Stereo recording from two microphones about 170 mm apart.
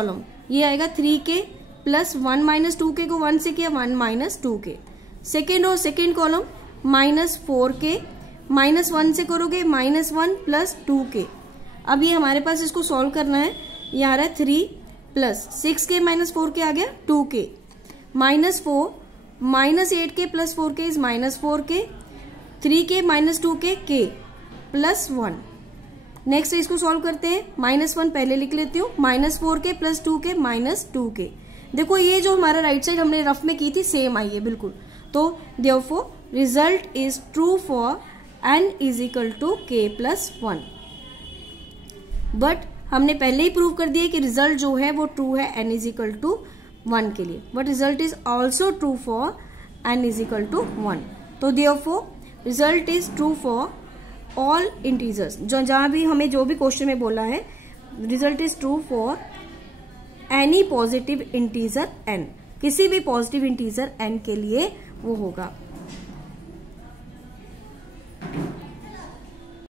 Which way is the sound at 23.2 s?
20° right (ahead or behind).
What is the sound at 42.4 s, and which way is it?
A woman's voice, 20° right (ahead or behind).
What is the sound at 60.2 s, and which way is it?
A woman's voice, 15° right (ahead or behind).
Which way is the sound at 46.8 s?
20° right (ahead or behind).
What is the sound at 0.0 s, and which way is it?
A woman's voice, 25° right (ahead or behind).